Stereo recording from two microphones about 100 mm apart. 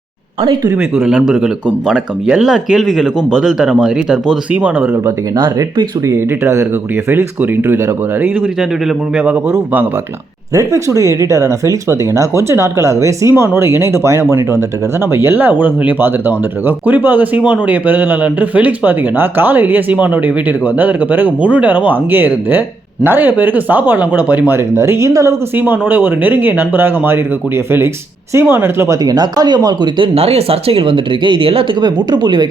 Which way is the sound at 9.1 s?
15° right (ahead or behind).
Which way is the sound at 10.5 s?
35° right (ahead or behind).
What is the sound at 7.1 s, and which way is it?
Speech, 20° right (ahead or behind).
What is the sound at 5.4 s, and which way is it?
Speech, 45° right (ahead or behind).